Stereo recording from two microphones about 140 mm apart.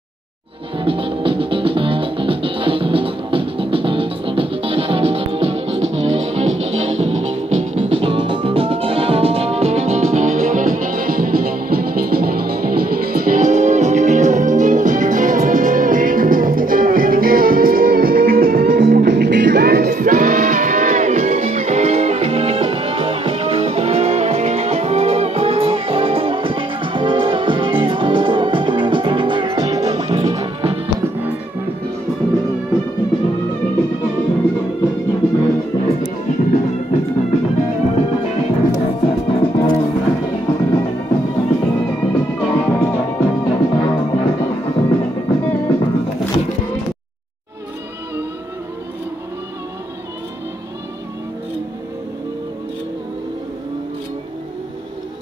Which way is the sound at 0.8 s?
40° right (ahead or behind).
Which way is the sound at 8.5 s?
40° right (ahead or behind).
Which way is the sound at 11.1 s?
90° right.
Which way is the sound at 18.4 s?
90° right.